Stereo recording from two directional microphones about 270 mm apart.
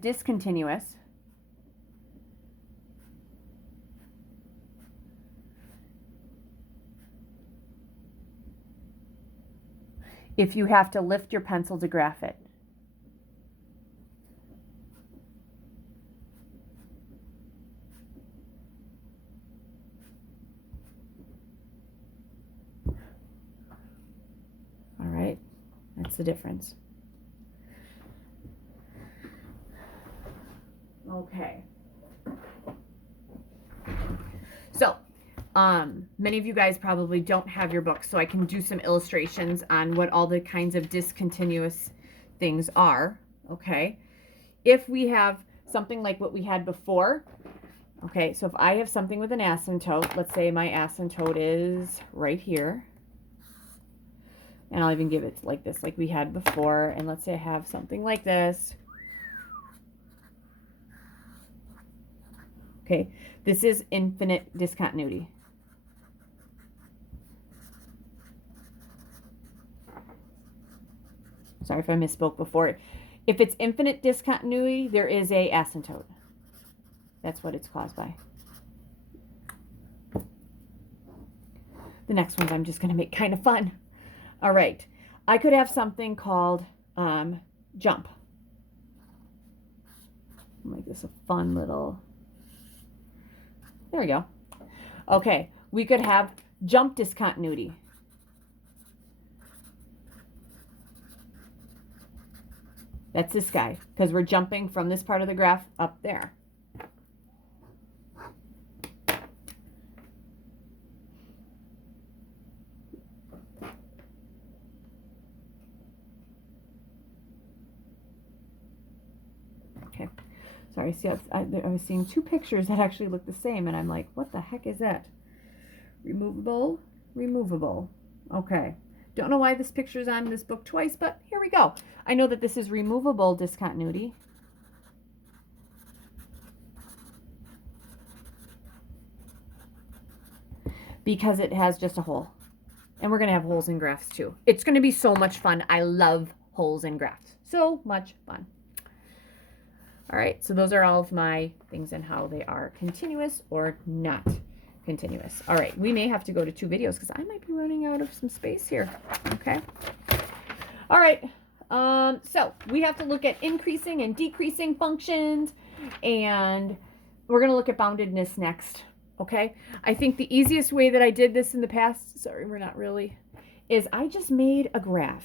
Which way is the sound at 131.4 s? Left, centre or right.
Left.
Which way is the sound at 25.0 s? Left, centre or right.
Left.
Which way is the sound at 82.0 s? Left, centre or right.
Left.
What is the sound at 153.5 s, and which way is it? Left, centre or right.
A woman's voice, left.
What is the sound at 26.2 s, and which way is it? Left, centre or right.
Speech, left.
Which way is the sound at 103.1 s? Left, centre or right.
Centre.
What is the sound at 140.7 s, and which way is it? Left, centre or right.
A woman's voice, centre.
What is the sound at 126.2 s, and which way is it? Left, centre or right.
Speech, left.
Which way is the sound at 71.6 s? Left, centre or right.
Centre.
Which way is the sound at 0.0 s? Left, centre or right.
Centre.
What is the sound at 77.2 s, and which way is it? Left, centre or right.
Speech, centre.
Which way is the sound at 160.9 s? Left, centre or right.
Left.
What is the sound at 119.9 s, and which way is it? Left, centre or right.
Speech, left.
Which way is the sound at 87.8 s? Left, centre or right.
Left.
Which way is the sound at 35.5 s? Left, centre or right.
Left.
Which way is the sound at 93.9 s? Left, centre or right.
Left.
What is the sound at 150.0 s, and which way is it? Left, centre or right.
A woman's voice, left.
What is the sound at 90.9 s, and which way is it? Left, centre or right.
Speech, centre.